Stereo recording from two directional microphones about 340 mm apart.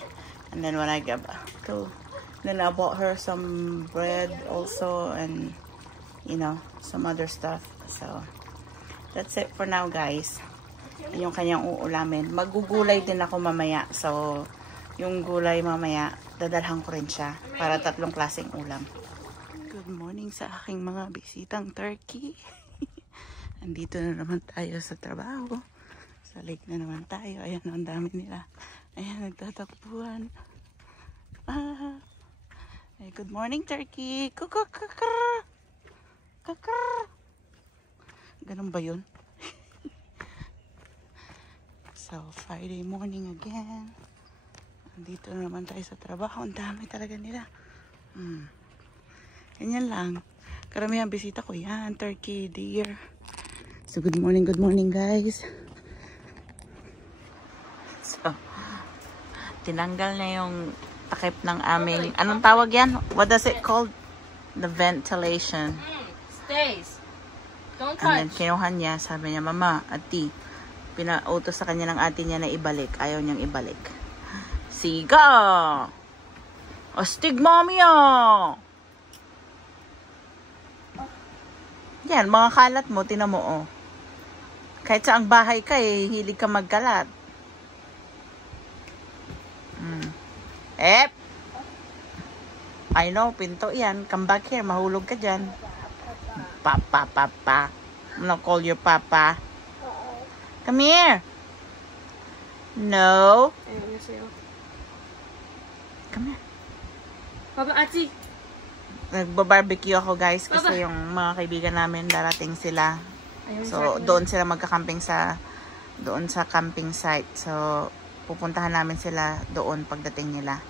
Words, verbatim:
And then when I get back to, then I bought her some bread also, and you know, some other stuff. So that's it for now, guys. Yung kanyang uulamin. Magugulay din ako mamaya. So yung gulay mamaya, dadalhan ko rin siya para tatlong klaseng ulam. Good morning sa aking mga bisitang turkey. Andito na naman tayo sa trabaho. Sa lake na naman tayo. Ayan, ang dami nila. Ayan, nagtatakbuhan. Ah. Hey, good morning, turkey. Kukukukuk. Kukuk. Ganun ba yun? So, Friday morning again. Andito na naman tayo sa trabaho. Ang dami talaga nila. Hmm. Ganyan lang. Karamihan bisita ko yan. Turkey, deer. So, good morning, good morning, guys. So, tinanggal na yung takip ng aming, anong tawag yan? What does it called? The ventilation. Stays. Don't touch. And then, kinuha niya. Sabi niya, Mama, ati, pinautos sa kanya ng ate niya na ibalik. Ayaw niyang ibalik. Siga! Astig, Mommy, ah! Yan, mga kalat mo, tinan mo, oh. Kahit sa ang bahay ka, eh, hilig ka magkalat. Hmm. Ep! I know, pinto yan. Come back here, mahulog ka dyan. Papa, papa. I'm gonna call your papa. Come here. No. Come here. Papa, Ati. Nagba-barbecue ako, guys, kasi Papa. Yung mga kaibigan namin darating sila. So, doon sila magka-camping sa doon sa camping site. So, pupuntahan namin sila doon pagdating nila.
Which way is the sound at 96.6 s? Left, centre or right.
Centre.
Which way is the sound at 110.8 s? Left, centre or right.
Centre.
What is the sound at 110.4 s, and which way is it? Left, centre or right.
A woman's voice, right.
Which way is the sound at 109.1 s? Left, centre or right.
Centre.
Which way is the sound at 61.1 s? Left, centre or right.
Centre.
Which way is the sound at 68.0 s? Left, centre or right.
Centre.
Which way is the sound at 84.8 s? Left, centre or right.
Centre.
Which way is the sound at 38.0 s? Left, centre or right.
Centre.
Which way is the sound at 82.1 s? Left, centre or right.
Centre.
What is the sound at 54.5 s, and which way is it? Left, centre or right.
Speech, centre.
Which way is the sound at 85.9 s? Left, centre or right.
Right.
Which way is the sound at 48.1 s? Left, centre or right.
Centre.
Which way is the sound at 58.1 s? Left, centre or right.
Centre.